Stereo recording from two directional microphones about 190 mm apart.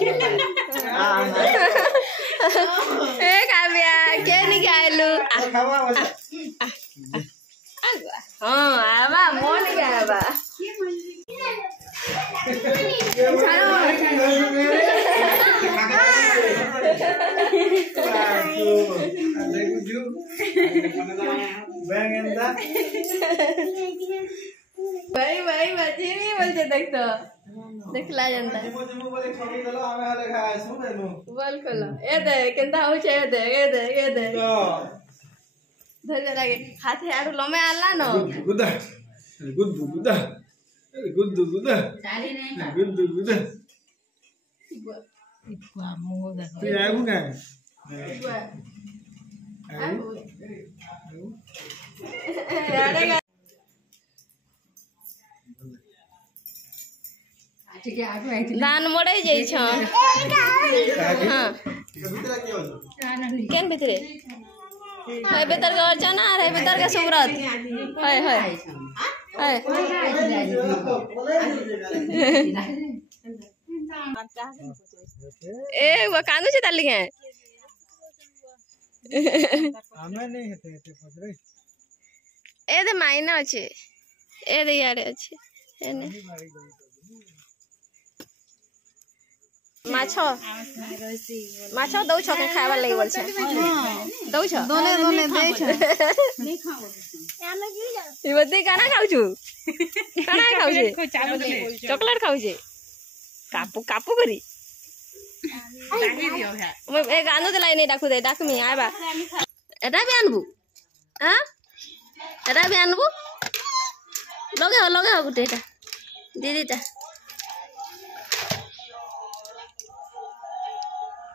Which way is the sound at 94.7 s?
20° right (ahead or behind).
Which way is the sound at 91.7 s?
15° left (ahead or behind).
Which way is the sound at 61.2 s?
20° left (ahead or behind).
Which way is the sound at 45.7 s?
50° left (ahead or behind).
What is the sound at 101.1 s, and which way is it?
Speech, 50° left (ahead or behind).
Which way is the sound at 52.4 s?
15° right (ahead or behind).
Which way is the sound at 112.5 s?
10° left (ahead or behind).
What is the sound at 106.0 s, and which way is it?
Speech, 50° left (ahead or behind).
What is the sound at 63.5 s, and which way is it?
Speech, 30° left (ahead or behind).